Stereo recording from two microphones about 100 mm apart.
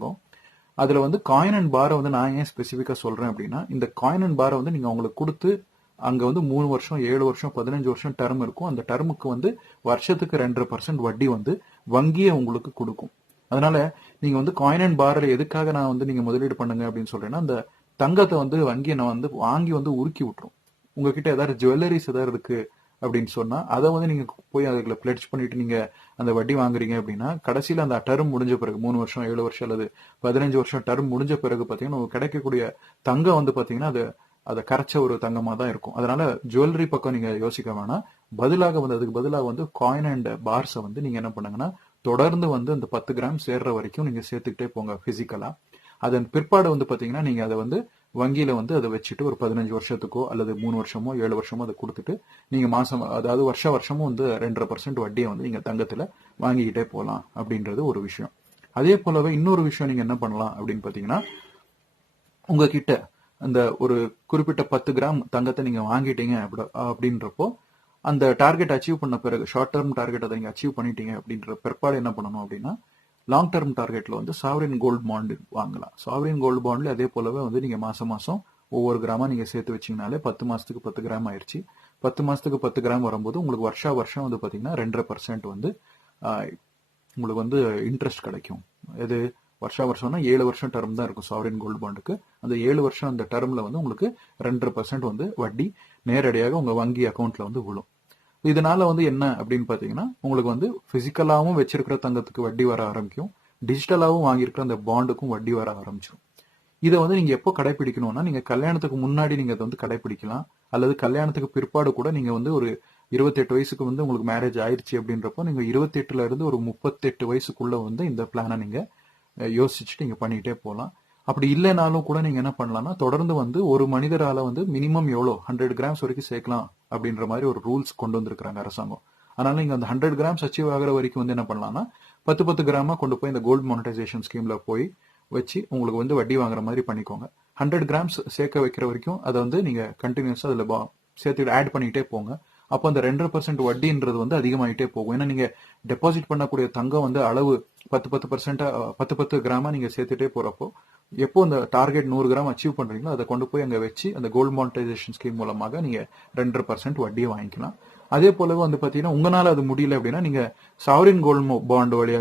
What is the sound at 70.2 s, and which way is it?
Speech, 25° right (ahead or behind).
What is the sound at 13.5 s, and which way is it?
Speech, 35° right (ahead or behind).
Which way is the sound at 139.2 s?
20° right (ahead or behind).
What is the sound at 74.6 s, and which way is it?
Speech, 5° right (ahead or behind).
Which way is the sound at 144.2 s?
25° right (ahead or behind).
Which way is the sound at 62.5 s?
15° right (ahead or behind).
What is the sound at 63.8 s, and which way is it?
Speech, centre (ahead or behind).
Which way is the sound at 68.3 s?
5° right (ahead or behind).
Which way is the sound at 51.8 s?
30° right (ahead or behind).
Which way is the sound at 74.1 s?
25° right (ahead or behind).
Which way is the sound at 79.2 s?
25° right (ahead or behind).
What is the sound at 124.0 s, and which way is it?
Speech, 30° right (ahead or behind).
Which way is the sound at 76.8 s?
20° right (ahead or behind).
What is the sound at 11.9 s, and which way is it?
Speech, centre (ahead or behind).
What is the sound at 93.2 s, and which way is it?
Speech, centre (ahead or behind).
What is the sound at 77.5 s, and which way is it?
Speech, 20° right (ahead or behind).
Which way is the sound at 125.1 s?
Centre (ahead or behind).